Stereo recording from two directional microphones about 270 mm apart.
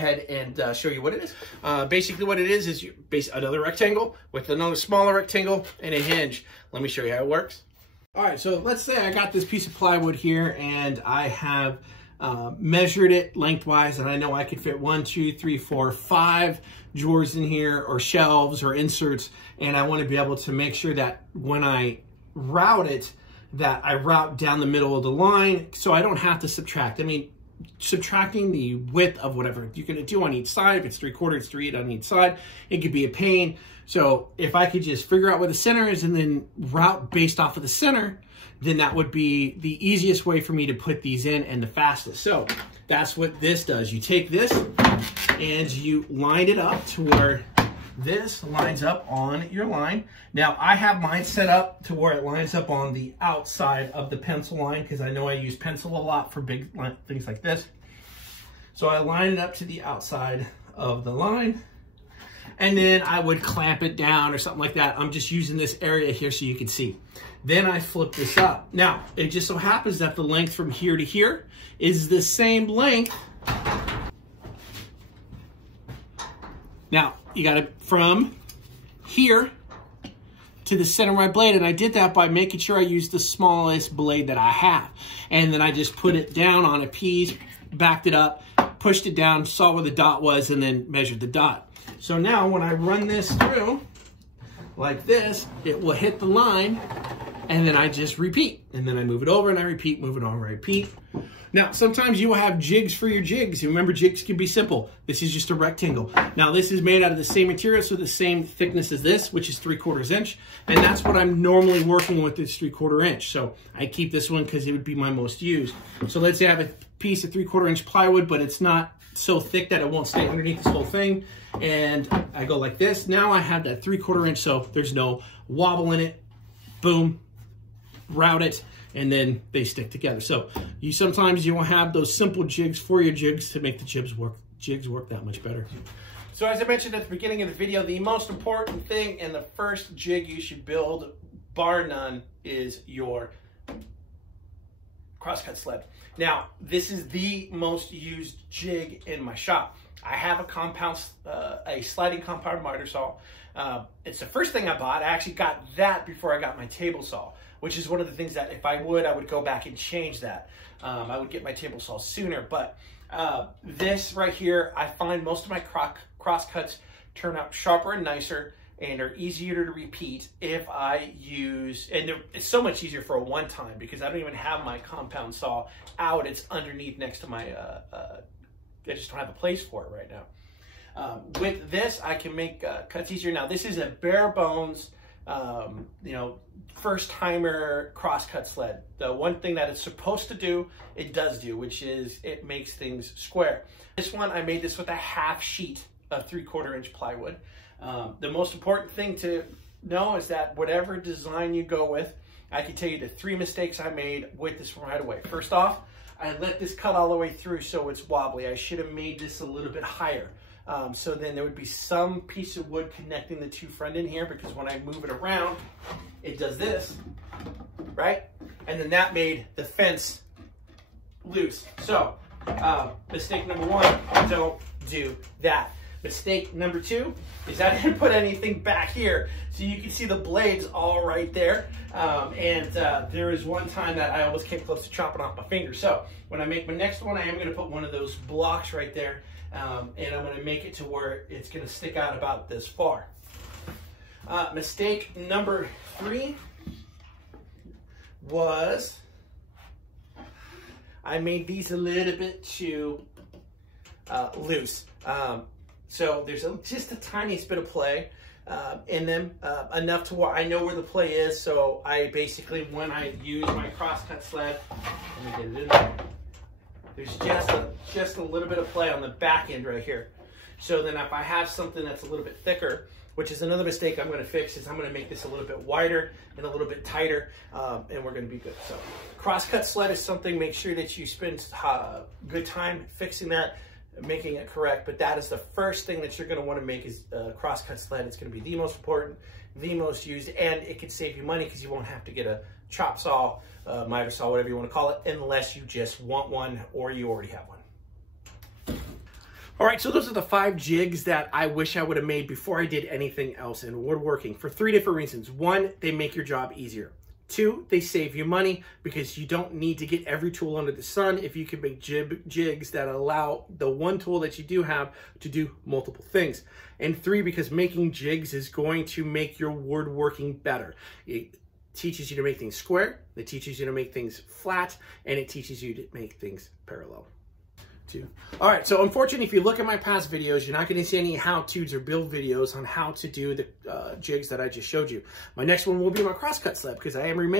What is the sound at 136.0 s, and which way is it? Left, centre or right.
Speech, centre.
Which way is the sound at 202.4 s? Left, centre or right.
Centre.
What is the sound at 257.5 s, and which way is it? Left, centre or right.
Speech, centre.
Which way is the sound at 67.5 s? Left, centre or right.
Centre.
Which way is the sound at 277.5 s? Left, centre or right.
Centre.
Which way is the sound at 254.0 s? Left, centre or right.
Centre.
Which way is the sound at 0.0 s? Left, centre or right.
Centre.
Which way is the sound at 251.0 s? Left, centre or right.
Centre.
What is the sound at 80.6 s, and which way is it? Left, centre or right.
Speech, left.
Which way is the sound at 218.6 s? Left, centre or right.
Centre.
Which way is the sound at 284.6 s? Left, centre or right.
Centre.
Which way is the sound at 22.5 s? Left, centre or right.
Centre.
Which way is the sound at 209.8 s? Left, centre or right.
Centre.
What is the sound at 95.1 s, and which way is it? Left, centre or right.
Speech, left.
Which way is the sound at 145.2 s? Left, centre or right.
Centre.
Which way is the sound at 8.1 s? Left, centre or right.
Left.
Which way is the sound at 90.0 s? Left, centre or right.
Left.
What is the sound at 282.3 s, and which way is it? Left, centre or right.
Speech, centre.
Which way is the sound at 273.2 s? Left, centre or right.
Centre.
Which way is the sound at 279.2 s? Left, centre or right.
Centre.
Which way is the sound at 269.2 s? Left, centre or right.
Centre.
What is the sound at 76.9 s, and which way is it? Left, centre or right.
Speech, left.